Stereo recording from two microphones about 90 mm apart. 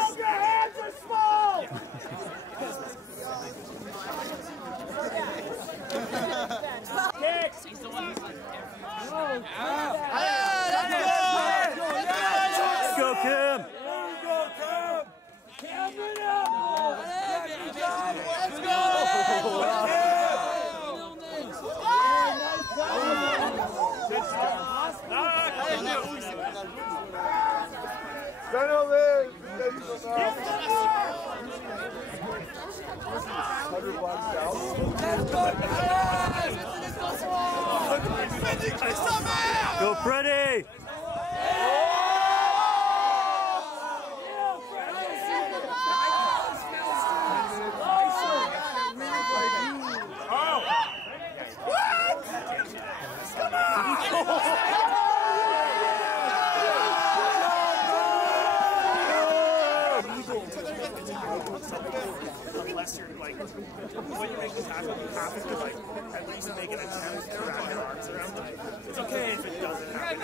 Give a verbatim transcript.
Your hands are small! Kick! He's the one who's like every... Oh, let's go, Kim! Let's go, Kim! Kim it up! Let's go! Stand over there! Hundred blocks out. Go, Freddie! Unless you're like, when you make the tackle, you have to like at least make an attempt to wrap your arms around them. It's okay if it doesn't happen.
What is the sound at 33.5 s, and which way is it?
Speech, 35° left (ahead or behind).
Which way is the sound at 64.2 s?
35° left (ahead or behind).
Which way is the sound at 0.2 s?
40° left (ahead or behind).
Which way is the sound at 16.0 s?
35° left (ahead or behind).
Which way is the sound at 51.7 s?
25° left (ahead or behind).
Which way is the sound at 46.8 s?
40° right (ahead or behind).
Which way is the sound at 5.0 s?
40° right (ahead or behind).